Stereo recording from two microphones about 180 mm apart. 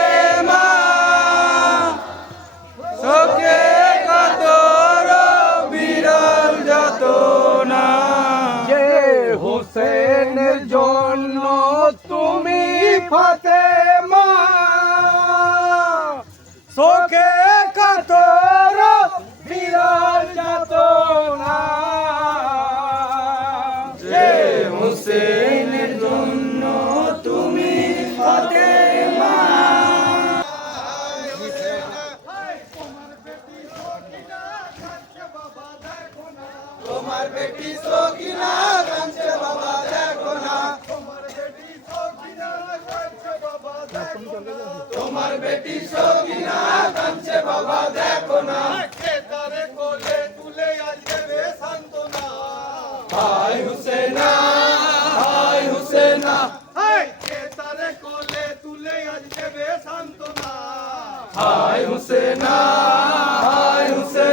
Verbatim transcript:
হুসেনের জন্য তুমি ফাতেমা শোকে কাতর বিরল যাতনা যে হুসেনের জন্য তুমি ফাতেমা তোমার বেটি সকিনা কাঁদছে বাবা দেখো না তোমার বেটি সকিনা কাঁদছে বাবা দেখো না তারে কোলে তুলে আজ দেবে সান্তনা হায় হুসেনা হায় হুসেনা হায় তারে কোলে তুলে আজ দেবে সান্তনা হায় হুসেনা।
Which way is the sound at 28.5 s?
55° right (ahead or behind).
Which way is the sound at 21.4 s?
10° right (ahead or behind).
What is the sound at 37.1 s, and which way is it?
Chant, 10° right (ahead or behind).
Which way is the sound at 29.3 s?
45° right (ahead or behind).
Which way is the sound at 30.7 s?
Centre (ahead or behind).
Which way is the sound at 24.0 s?
10° left (ahead or behind).